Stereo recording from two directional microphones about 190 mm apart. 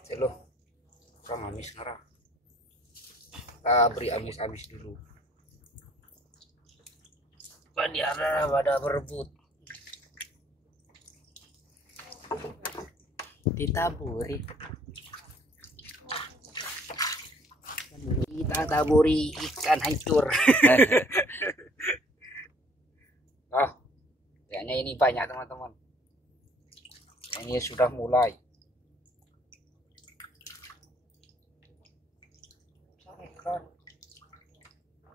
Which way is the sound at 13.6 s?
15° left (ahead or behind).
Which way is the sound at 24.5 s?
10° left (ahead or behind).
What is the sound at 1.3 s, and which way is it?
Speech, 35° left (ahead or behind).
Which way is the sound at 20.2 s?
5° left (ahead or behind).